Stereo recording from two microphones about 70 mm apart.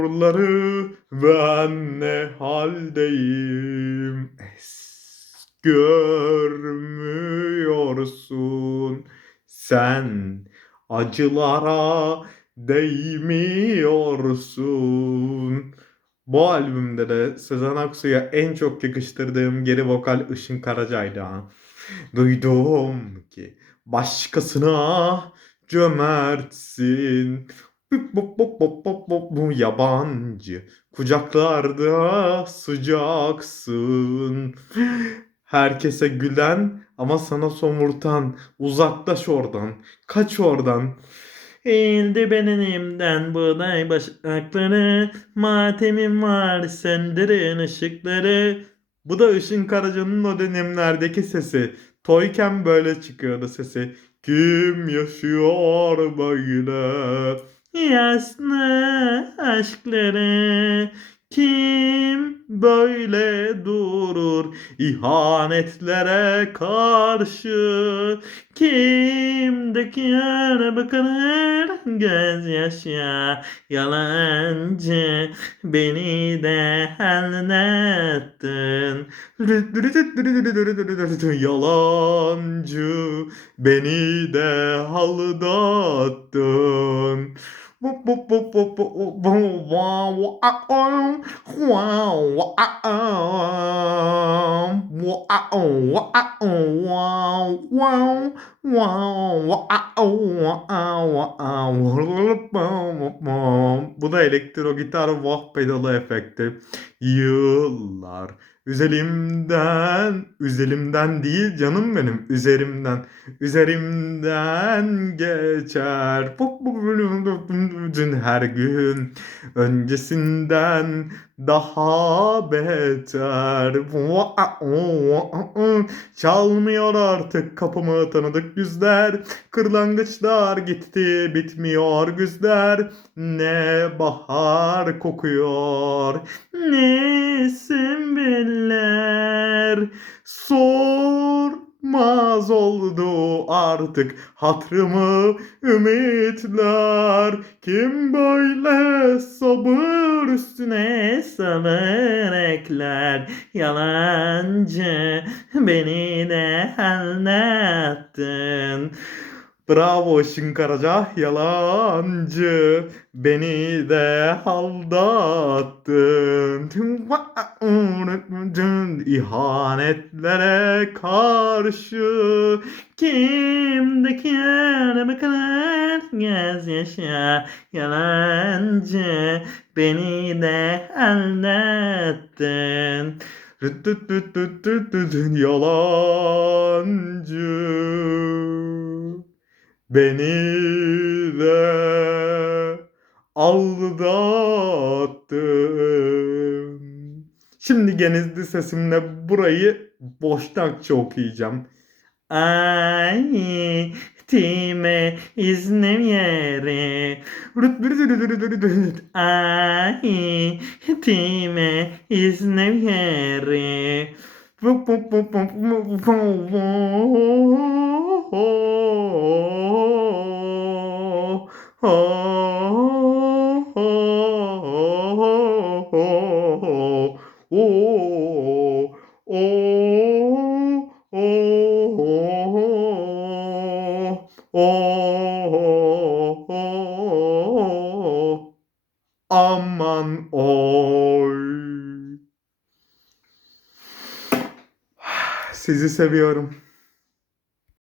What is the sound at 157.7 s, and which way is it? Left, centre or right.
Mantra, right.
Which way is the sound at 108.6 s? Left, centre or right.
Right.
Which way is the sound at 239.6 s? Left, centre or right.
Right.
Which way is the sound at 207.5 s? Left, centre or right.
Right.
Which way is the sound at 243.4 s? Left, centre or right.
Right.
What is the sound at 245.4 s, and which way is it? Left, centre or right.
Speech, right.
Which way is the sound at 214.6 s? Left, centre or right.
Right.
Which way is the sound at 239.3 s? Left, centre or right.
Right.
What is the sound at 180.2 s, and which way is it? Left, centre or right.
Mantra, right.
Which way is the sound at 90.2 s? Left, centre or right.
Right.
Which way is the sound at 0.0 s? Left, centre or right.
Right.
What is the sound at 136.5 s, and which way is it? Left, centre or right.
Female singing, right.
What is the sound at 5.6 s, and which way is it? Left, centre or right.
Speech, right.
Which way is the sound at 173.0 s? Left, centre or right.
Right.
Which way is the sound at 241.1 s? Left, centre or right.
Right.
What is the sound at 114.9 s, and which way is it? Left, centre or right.
Speech, right.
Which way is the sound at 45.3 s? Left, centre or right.
Right.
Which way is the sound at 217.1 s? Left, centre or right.
Centre.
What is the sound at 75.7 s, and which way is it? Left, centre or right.
Speech, right.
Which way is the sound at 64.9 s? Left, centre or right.
Right.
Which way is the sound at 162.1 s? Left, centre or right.
Right.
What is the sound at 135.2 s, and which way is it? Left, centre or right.
Mantra, right.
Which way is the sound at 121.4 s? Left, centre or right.
Right.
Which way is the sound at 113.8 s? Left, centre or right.
Right.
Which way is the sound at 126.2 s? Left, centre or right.
Right.